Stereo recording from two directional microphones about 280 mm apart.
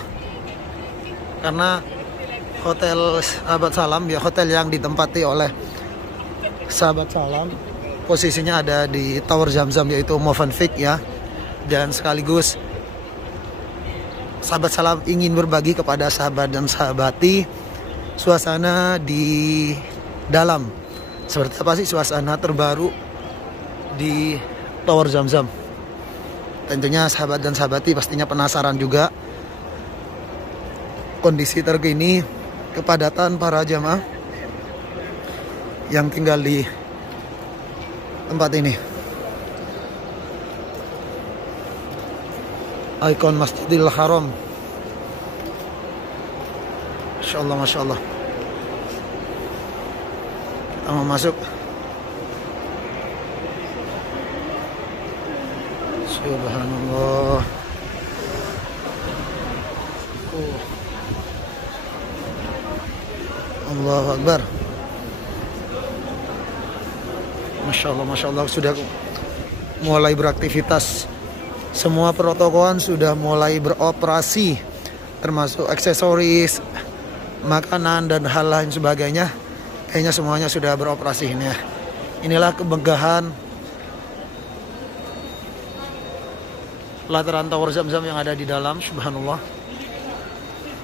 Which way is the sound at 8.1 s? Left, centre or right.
Centre.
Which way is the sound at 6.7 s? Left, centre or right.
Centre.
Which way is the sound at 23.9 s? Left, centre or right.
Centre.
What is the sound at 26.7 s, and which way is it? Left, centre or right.
Speech, centre.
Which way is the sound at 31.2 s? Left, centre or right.
Centre.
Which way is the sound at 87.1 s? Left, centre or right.
Centre.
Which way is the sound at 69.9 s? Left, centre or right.
Centre.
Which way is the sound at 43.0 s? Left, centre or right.
Right.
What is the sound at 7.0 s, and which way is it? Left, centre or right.
Speech, right.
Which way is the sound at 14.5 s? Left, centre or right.
Centre.